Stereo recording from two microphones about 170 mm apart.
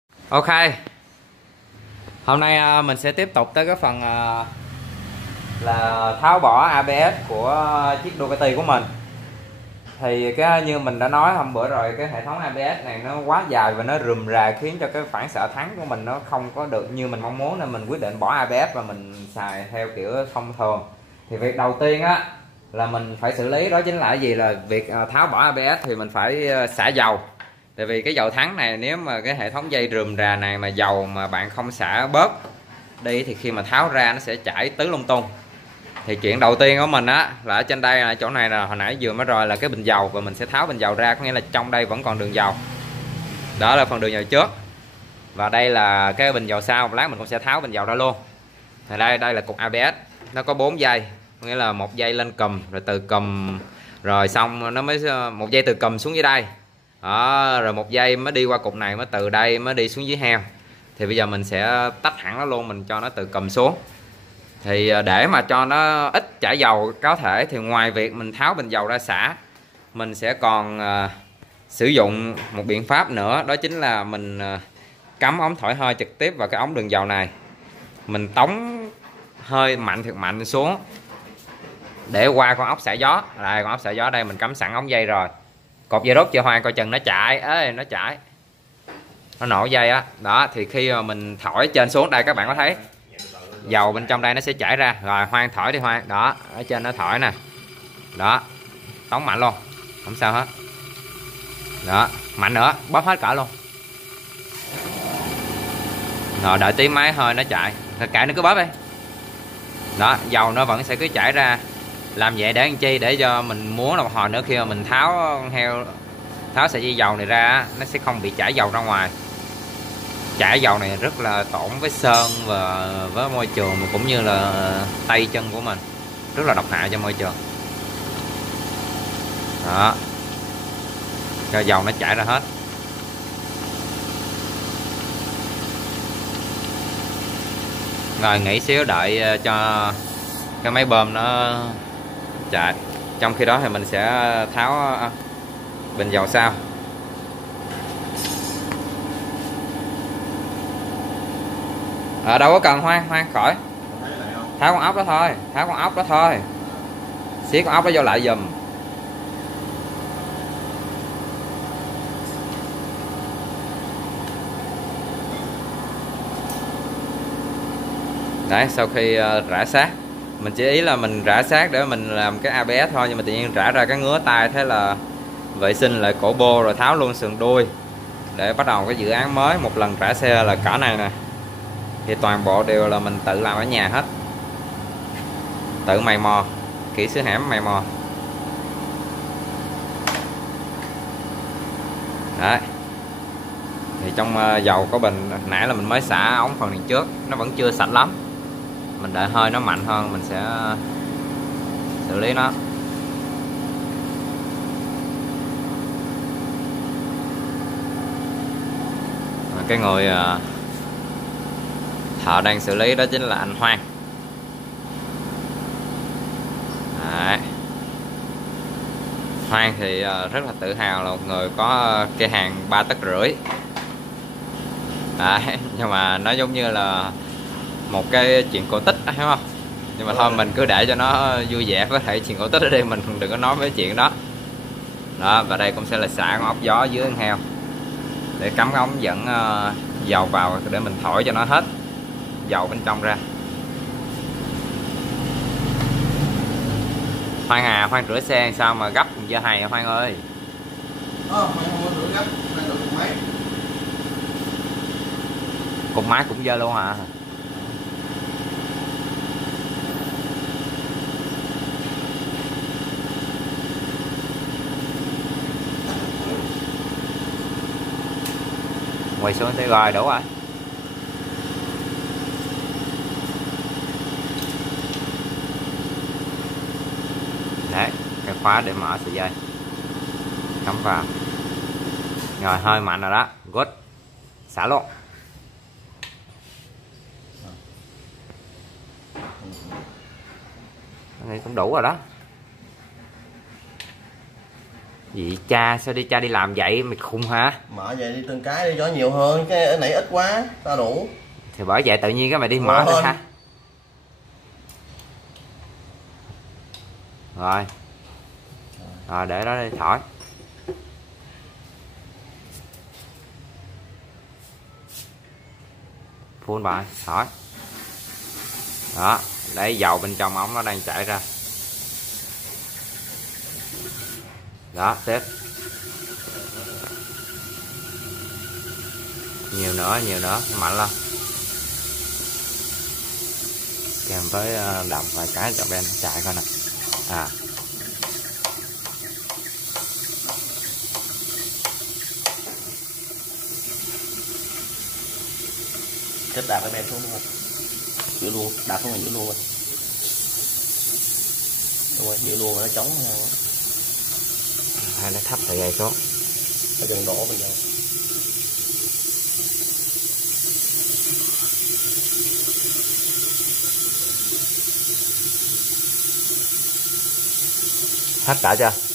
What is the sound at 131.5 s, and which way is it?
Speech, centre (ahead or behind).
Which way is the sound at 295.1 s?
10° right (ahead or behind).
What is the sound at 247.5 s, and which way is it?
Speech, 5° right (ahead or behind).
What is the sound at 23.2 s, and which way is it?
Speech, 25° left (ahead or behind).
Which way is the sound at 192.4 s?
Centre (ahead or behind).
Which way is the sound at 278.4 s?
10° right (ahead or behind).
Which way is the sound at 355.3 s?
5° right (ahead or behind).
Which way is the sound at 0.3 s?
10° right (ahead or behind).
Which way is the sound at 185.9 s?
Centre (ahead or behind).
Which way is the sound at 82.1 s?
5° left (ahead or behind).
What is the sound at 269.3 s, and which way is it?
Speech, 15° right (ahead or behind).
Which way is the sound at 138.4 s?
Centre (ahead or behind).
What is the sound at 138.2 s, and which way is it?
Speech, centre (ahead or behind).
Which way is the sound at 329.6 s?
10° right (ahead or behind).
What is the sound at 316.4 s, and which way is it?
Speech, 5° right (ahead or behind).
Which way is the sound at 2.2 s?
35° left (ahead or behind).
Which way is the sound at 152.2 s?
5° right (ahead or behind).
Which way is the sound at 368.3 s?
5° left (ahead or behind).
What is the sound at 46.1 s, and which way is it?
Speech, 10° left (ahead or behind).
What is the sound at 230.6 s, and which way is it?
Speech, centre (ahead or behind).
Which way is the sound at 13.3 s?
10° left (ahead or behind).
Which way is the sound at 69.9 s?
Centre (ahead or behind).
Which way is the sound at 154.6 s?
5° right (ahead or behind).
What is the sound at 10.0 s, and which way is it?
A man's voice, 15° left (ahead or behind).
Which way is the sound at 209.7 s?
5° left (ahead or behind).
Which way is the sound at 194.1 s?
10° left (ahead or behind).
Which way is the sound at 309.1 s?
10° right (ahead or behind).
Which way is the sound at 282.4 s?
10° right (ahead or behind).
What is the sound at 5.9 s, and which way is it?
A man's voice, 10° left (ahead or behind).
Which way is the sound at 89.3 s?
5° left (ahead or behind).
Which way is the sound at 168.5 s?
Centre (ahead or behind).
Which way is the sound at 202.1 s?
Centre (ahead or behind).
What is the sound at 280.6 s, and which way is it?
Speech, 10° right (ahead or behind).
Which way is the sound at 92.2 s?
5° right (ahead or behind).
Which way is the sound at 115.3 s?
Centre (ahead or behind).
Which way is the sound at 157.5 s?
Centre (ahead or behind).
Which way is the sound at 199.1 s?
5° left (ahead or behind).